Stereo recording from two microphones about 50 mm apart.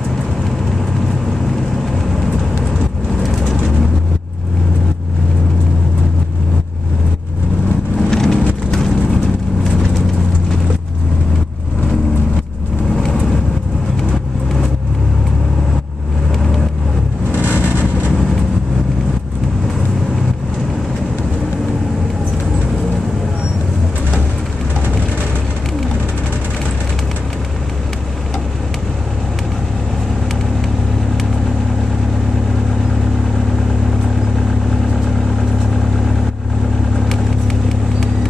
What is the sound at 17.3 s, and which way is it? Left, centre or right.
Vehicle, right.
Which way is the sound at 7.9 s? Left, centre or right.
Centre.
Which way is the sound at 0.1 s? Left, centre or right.
Centre.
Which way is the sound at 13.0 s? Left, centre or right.
Centre.